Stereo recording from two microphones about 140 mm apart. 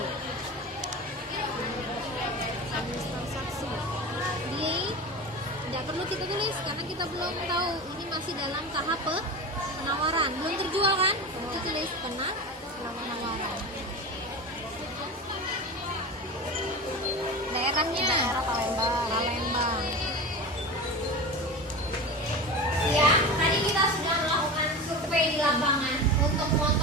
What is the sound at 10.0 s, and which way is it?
A woman's voice, 40° right (ahead or behind).